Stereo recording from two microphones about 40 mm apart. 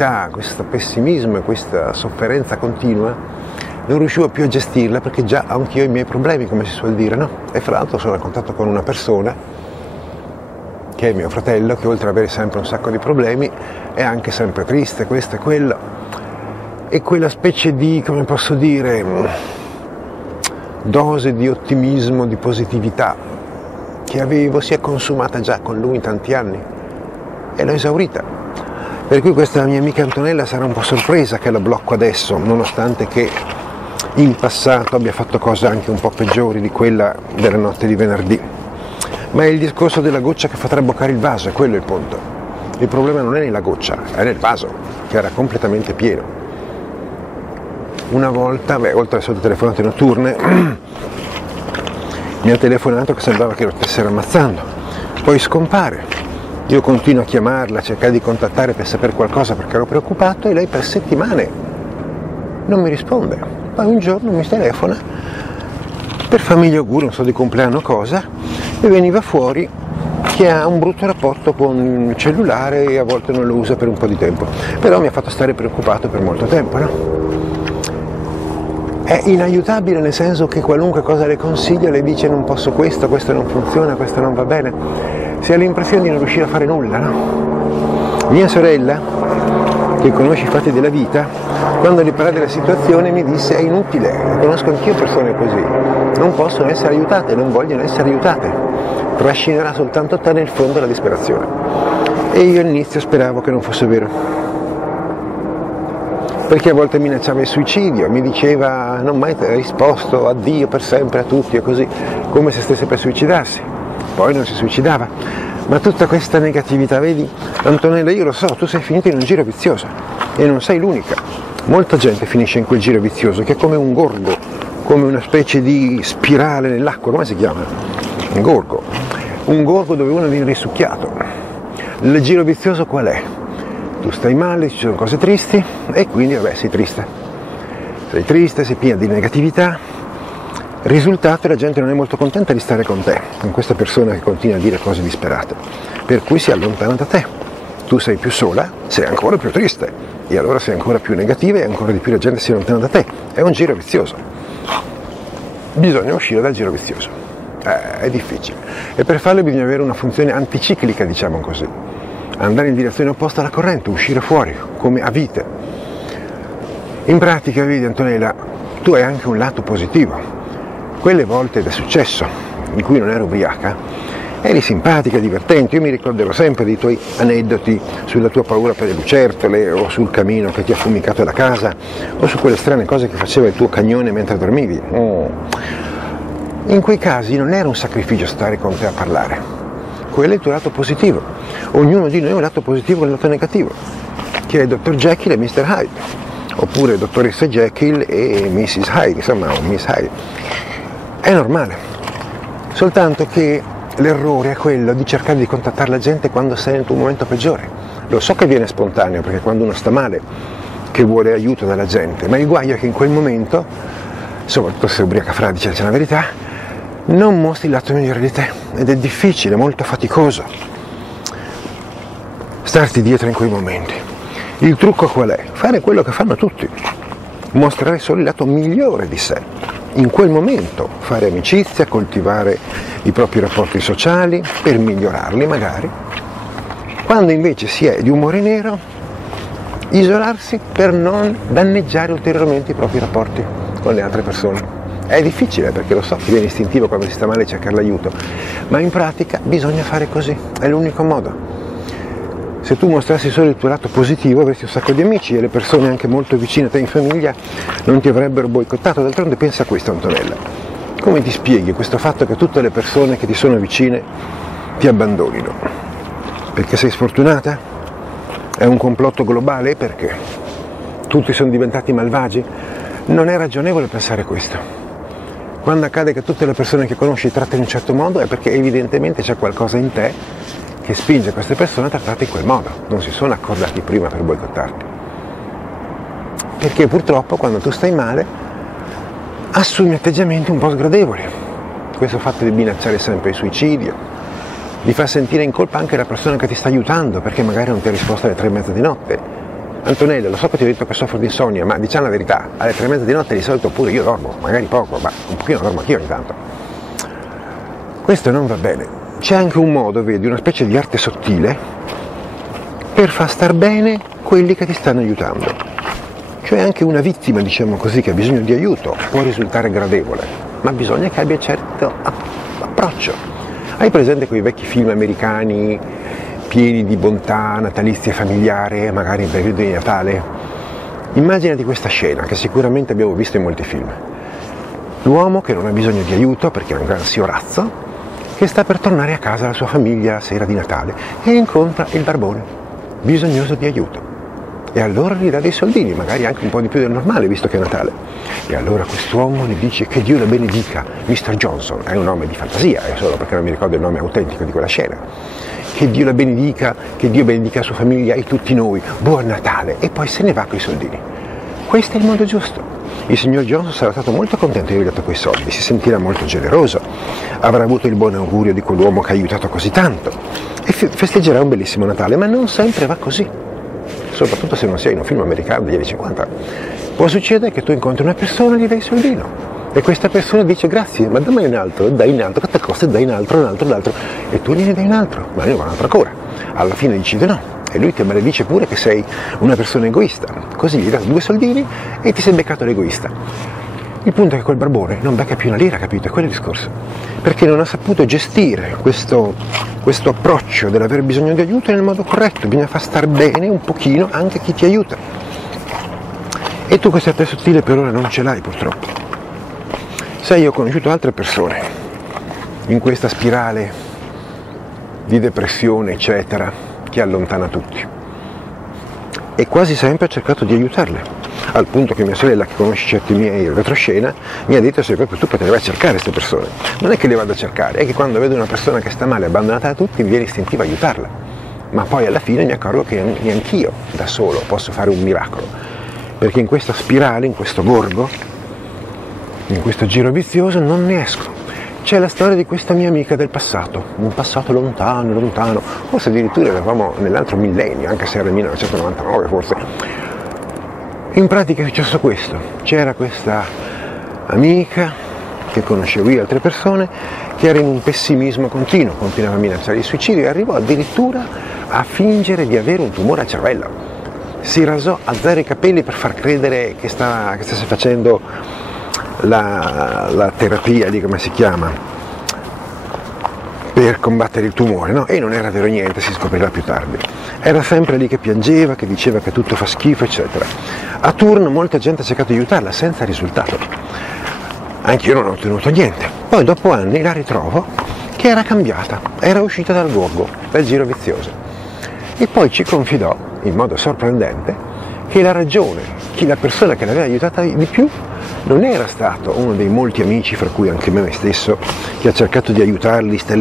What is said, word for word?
negatività, questo pessimismo e questa sofferenza continua, non riuscivo più a gestirla perché già anch'io ho i miei problemi, come si suol dire, no? E fra l'altro sono in contatto con una persona, che è mio fratello, che oltre ad avere sempre un sacco di problemi, è anche sempre triste, questo e quello. E quella specie di, come posso dire, dose di ottimismo, di positività che avevo si è consumata già con lui in tanti anni e l'ho esaurita. Per cui questa mia amica Antonella sarà un po' sorpresa che la blocco adesso, nonostante che in passato abbia fatto cose anche un po' peggiori di quella della notte di venerdì. Ma è il discorso della goccia che fa traboccare il vaso, è quello il punto. Il problema non è nella goccia, è nel vaso, che era completamente pieno. Una volta, beh, oltre alle solite telefonate notturne, mi ha telefonato che sembrava che lo stessero ammazzando, poi scompare. Io continuo a chiamarla, a cercare di contattare per sapere qualcosa perché ero preoccupato e lei per settimane non mi risponde. Poi un giorno mi telefona per farmi gli auguri, non so di compleanno cosa, e veniva fuori che ha un brutto rapporto con il cellulare e a volte non lo usa per un po' di tempo. Però mi ha fatto stare preoccupato per molto tempo, no? È inaiutabile nel senso che qualunque cosa le consiglia le dice non posso questo, questo non funziona, questo non va bene. Si ha l'impressione di non riuscire a fare nulla, no? Mia sorella, che conosce i fatti della vita, quando gli parlai della situazione mi disse è inutile, conosco anch'io persone così, non possono essere aiutate, non vogliono essere aiutate, trascinerà soltanto te nel fondo della disperazione. E io all'inizio speravo che non fosse vero, perché a volte minacciava il suicidio, mi diceva non mai risposto, addio per sempre a tutti e così, come se stesse per suicidarsi. Poi non si suicidava, ma tutta questa negatività, vedi Antonella, io lo so, tu sei finita in un giro vizioso e non sei l'unica, molta gente finisce in quel giro vizioso che è come un gorgo, come una specie di spirale nell'acqua, come si chiama? Un gorgo, un gorgo dove uno viene risucchiato. Il giro vizioso qual è? Tu stai male, ci sono cose tristi e quindi vabbè sei triste, sei triste, sei piena di negatività. Risultato, la gente non è molto contenta di stare con te, con questa persona che continua a dire cose disperate, per cui si allontana da te. Tu sei più sola, sei ancora più triste, e allora sei ancora più negativa e ancora di più la gente si allontana da te. È un giro vizioso. Bisogna uscire dal giro vizioso. Eh, è difficile. E per farlo bisogna avere una funzione anticiclica, diciamo così. Andare in direzione opposta alla corrente, uscire fuori, come a vite. In pratica, vedi Antonella, tu hai anche un lato positivo. Quelle volte ed è successo, in cui non ero ubriaca, eri simpatica, divertente, io mi ricorderò sempre dei tuoi aneddoti sulla tua paura per le lucertole o sul camino che ti ha fumicato la casa o su quelle strane cose che faceva il tuo cagnone mentre dormivi. Mm. In quei casi non era un sacrificio stare con te a parlare, quello è il tuo lato positivo, ognuno di noi ha un lato positivo e un lato negativo, che è il dottor Jekyll e mister Hyde, oppure dottoressa Jekyll e missus Hyde, insomma o miss Hyde. È normale, soltanto che l'errore è quello di cercare di contattare la gente quando sei nel tuo momento peggiore. Lo so che viene spontaneo, perché quando uno sta male, che vuole aiuto dalla gente, ma il guaio è che in quel momento, soprattutto se ubriaca fradicia, c'è la verità, non mostri il lato migliore di te, ed è difficile, molto faticoso starti dietro in quei momenti. Il trucco qual è? Fare quello che fanno tutti, mostrare solo il lato migliore di sé. In quel momento fare amicizia, coltivare i propri rapporti sociali per migliorarli magari. Quando invece si è di umore nero, isolarsi per non danneggiare ulteriormente i propri rapporti con le altre persone. È difficile perché lo so, ti viene istintivo quando si sta male cercare l'aiuto, ma in pratica bisogna fare così, è l'unico modo. Se tu mostrassi solo il tuo lato positivo avresti un sacco di amici e le persone anche molto vicine a te in famiglia non ti avrebbero boicottato. D'altronde pensa a questo Antonella, come ti spieghi questo fatto che tutte le persone che ti sono vicine ti abbandonino? Perché sei sfortunata? È un complotto globale? Perché? Tutti sono diventati malvagi? Non è ragionevole pensare questo. Quando accade che tutte le persone che conosci trattano in un certo modo è perché evidentemente c'è qualcosa in te che spinge queste persone a trattarti in quel modo. Non si sono accordati prima per boicottarti. Perché purtroppo quando tu stai male assumi atteggiamenti un po' sgradevoli. Questo fatto di minacciare sempre il suicidio ti fa sentire in colpa anche la persona che ti sta aiutando perché magari non ti ha risposto alle tre e mezza di notte. Antonella, lo so che ti ho detto che soffro di insonnia, ma diciamo la verità, alle tre e mezza di notte di solito pure io dormo, magari poco, ma un pochino dormo anch'io ogni tanto. Questo non va bene. C'è anche un modo, vedi, una specie di arte sottile per far star bene quelli che ti stanno aiutando. Cioè anche una vittima, diciamo così, che ha bisogno di aiuto può risultare gradevole, ma bisogna che abbia certo approccio. Hai presente quei vecchi film americani pieni di bontà, natalizia familiare, magari in periodo di Natale? Immaginati questa scena, che sicuramente abbiamo visto in molti film. L'uomo che non ha bisogno di aiuto perché è un gran siorazzo, che sta per tornare a casa alla sua famiglia la sera di Natale e incontra il barbone, bisognoso di aiuto. E allora gli dà dei soldini, magari anche un po' di più del normale, visto che è Natale. E allora quest'uomo gli dice che Dio la benedica, mister Johnson, è un nome di fantasia, è solo perché non mi ricordo il nome autentico di quella scena. Che Dio la benedica, che Dio benedica la sua famiglia e tutti noi, buon Natale, e poi se ne va con i soldini. Questo è il modo giusto. Il signor Johnson sarà stato molto contento di aver dato quei soldi, si sentirà molto generoso, avrà avuto il buon augurio di quell'uomo che ha aiutato così tanto e festeggerà un bellissimo Natale, ma non sempre va così. Soprattutto se non sei in un film americano degli anni cinquanta. Può succedere che tu incontri una persona e gli dai il soldino e questa persona dice grazie, ma dammi un altro, dai un altro, che costa, dai un altro, un altro, un altro, e tu gliene dai un altro, ma ne vuoi un altro ancora. Alla fine decide no e lui ti maledice pure che sei una persona egoista, così gli dai due soldini e ti sei beccato l'egoista. Il punto è che quel barbone non becca più una lira, capito? È quello il discorso, perché non ha saputo gestire questo, questo approccio dell'aver bisogno di aiuto nel modo corretto. Bisogna far star bene un pochino anche chi ti aiuta, e tu questa arte sottile per ora non ce l'hai purtroppo. Sai, io ho conosciuto altre persone in questa spirale di depressione eccetera che allontana tutti, e quasi sempre ho cercato di aiutarle, al punto che mia sorella, che conosce certi miei retroscena, mi ha detto se proprio tu potevi cercare queste persone. Non è che le vado a cercare, è che quando vedo una persona che sta male, abbandonata da tutti, mi viene istintivo aiutarla, ma poi alla fine mi accorgo che neanch'io da solo posso fare un miracolo, perché in questa spirale, in questo borgo, in questo giro vizioso non ne esco. C'è la storia di questa mia amica del passato, un passato lontano, lontano, forse addirittura eravamo nell'altro millennio, anche se era il millenovecentonovantanove forse. In pratica è successo questo: c'era questa amica che conoscevo io, altre persone, che era in un pessimismo continuo, continuava a minacciare il suicidio e arrivò addirittura a fingere di avere un tumore al cervello. Si rasò a zero i capelli per far credere che, stava, che stesse facendo la, la terapia, di come si chiama, per combattere il tumore, no? E non era vero niente, si scoprirà più tardi. Era sempre lì che piangeva, che diceva che tutto fa schifo, eccetera. A turno molta gente ha cercato di aiutarla, senza risultato. Anch'io non ho ottenuto niente. Poi dopo anni la ritrovo che era cambiata, era uscita dal borgo, dal giro vizioso. E poi ci confidò, in modo sorprendente, che la ragione, che la persona che l'aveva aiutata di più, non era stato uno dei molti amici, fra cui anche me stesso, che ha cercato di aiutarli,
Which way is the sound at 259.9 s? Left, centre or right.
Centre.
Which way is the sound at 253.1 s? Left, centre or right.
Left.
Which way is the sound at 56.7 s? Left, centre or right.
Centre.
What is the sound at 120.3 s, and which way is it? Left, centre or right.
Speech, centre.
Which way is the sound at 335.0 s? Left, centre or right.
Left.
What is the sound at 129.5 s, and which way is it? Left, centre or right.
Speech, left.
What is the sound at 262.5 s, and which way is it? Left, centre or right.
Speech, left.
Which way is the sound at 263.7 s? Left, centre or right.
Centre.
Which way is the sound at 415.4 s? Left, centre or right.
Left.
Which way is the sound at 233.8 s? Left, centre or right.
Centre.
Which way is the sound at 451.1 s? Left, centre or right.
Left.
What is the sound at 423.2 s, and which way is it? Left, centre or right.
Speech, centre.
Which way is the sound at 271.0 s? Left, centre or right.
Left.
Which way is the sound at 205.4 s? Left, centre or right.
Centre.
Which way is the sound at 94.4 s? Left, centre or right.
Left.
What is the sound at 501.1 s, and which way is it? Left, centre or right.
Speech, left.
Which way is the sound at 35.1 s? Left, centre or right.
Centre.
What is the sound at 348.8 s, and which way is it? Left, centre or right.
Speech, centre.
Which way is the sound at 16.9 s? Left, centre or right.
Left.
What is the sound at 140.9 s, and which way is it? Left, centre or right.
Speech, centre.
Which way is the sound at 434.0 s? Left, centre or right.
Centre.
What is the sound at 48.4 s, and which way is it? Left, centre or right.
Speech, centre.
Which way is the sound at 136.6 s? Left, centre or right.
Left.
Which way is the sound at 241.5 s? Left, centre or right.
Left.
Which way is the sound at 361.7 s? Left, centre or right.
Left.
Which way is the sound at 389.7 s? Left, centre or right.
Centre.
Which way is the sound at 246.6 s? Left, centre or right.
Left.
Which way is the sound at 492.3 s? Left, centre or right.
Left.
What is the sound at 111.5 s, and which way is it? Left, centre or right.
Speech, left.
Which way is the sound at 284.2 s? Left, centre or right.
Left.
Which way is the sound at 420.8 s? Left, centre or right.
Left.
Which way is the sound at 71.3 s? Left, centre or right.
Centre.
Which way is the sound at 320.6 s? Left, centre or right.
Left.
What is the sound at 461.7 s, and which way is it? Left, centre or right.
Speech, left.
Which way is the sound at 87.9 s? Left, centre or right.
Centre.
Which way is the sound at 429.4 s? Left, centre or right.
Left.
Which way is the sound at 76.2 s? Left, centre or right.
Left.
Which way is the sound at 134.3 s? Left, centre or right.
Left.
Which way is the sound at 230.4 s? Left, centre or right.
Centre.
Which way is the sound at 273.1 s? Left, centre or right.
Left.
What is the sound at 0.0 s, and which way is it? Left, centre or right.
Speech, left.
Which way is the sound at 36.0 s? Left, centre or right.
Centre.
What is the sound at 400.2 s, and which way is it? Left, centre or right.
Speech, centre.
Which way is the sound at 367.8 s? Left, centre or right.
Centre.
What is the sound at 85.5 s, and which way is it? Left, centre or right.
A man's voice, left.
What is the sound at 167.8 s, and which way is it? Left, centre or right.
Speech, left.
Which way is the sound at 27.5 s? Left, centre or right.
Centre.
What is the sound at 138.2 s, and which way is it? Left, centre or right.
Speech, left.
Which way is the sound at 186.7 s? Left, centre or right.
Left.